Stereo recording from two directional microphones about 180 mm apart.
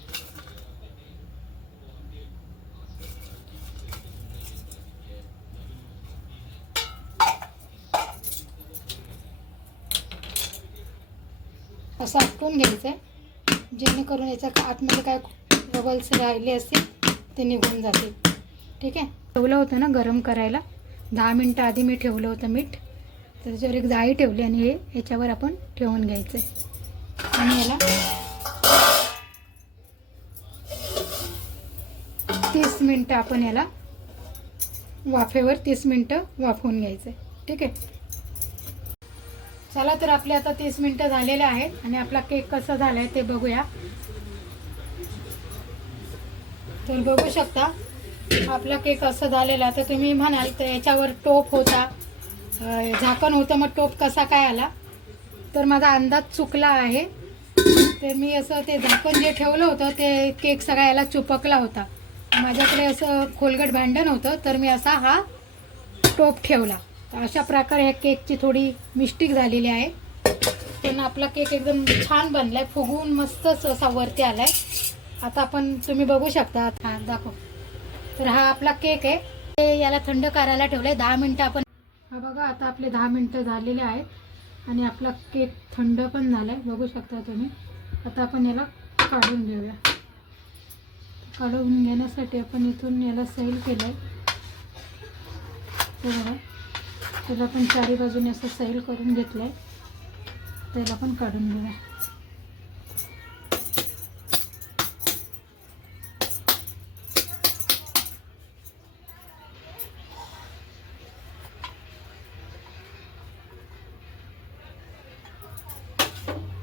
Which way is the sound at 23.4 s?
55° right (ahead or behind).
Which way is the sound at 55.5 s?
55° right (ahead or behind).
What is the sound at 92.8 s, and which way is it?
A woman's voice, 75° right (ahead or behind).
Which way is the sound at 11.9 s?
45° right (ahead or behind).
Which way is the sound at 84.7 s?
90° right.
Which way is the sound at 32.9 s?
60° right (ahead or behind).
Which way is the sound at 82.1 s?
85° right.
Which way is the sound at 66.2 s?
60° right (ahead or behind).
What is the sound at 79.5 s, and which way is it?
A woman's voice, 35° left (ahead or behind).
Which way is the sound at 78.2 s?
60° right (ahead or behind).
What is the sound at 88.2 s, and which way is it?
A woman's voice, 80° right.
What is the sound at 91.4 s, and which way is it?
Music, 65° right (ahead or behind).